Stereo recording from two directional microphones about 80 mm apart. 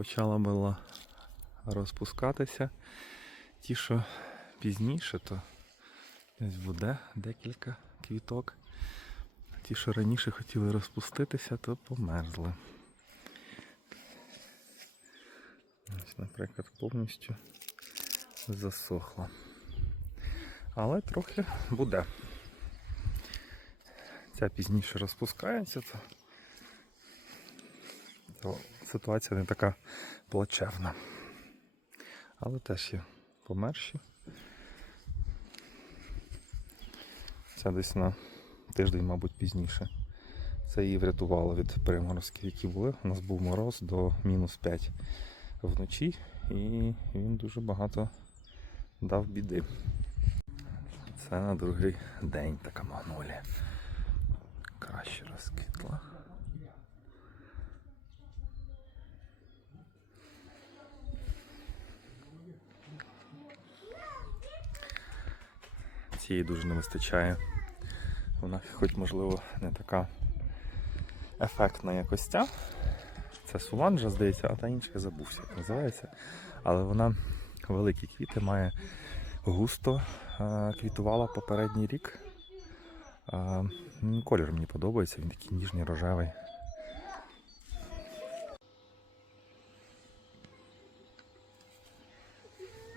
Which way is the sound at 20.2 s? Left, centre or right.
Left.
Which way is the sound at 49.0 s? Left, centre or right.
Left.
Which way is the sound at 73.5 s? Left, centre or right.
Centre.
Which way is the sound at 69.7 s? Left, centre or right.
Left.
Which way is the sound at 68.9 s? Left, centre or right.
Left.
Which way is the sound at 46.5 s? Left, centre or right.
Left.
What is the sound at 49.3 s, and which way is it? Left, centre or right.
Speech, left.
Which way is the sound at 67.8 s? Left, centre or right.
Left.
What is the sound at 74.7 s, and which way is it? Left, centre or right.
Speech, left.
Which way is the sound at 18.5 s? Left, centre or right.
Left.